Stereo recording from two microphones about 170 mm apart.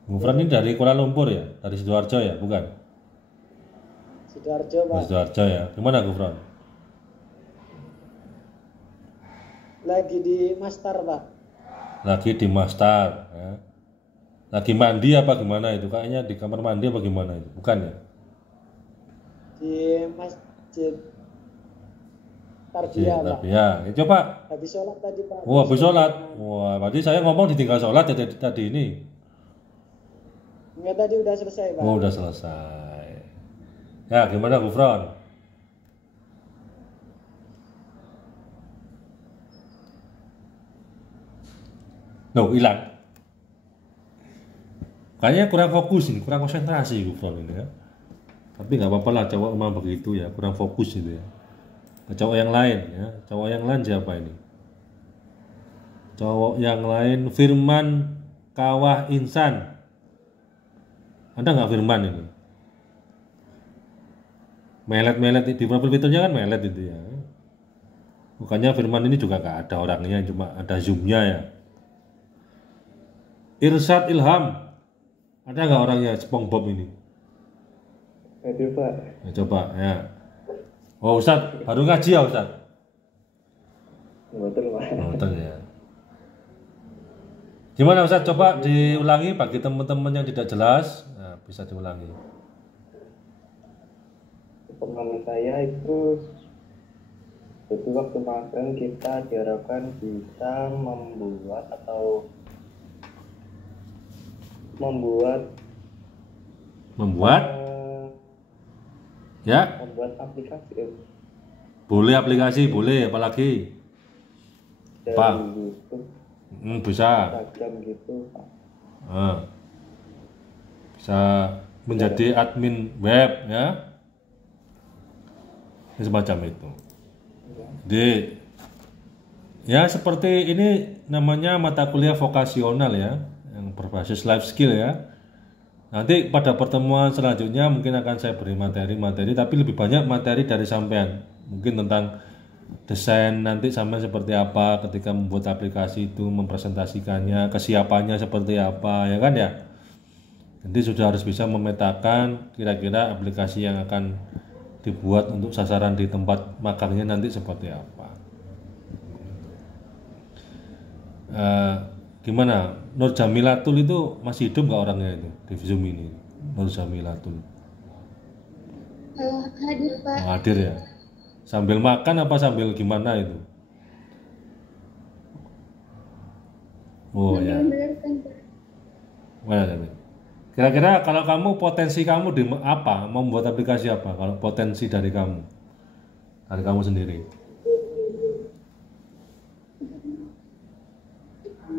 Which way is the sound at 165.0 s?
5° right (ahead or behind).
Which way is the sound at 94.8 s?
15° left (ahead or behind).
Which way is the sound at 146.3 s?
55° right (ahead or behind).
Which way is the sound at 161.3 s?
45° right (ahead or behind).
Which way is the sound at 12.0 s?
40° right (ahead or behind).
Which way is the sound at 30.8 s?
5° left (ahead or behind).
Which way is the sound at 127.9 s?
50° right (ahead or behind).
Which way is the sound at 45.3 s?
45° right (ahead or behind).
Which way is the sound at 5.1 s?
45° right (ahead or behind).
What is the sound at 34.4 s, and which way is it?
Speech, 45° right (ahead or behind).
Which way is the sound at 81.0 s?
10° right (ahead or behind).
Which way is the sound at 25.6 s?
40° right (ahead or behind).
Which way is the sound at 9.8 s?
5° left (ahead or behind).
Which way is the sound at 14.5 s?
40° right (ahead or behind).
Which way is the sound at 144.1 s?
45° right (ahead or behind).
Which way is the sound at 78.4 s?
10° left (ahead or behind).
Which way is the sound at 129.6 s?
50° right (ahead or behind).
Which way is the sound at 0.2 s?
40° right (ahead or behind).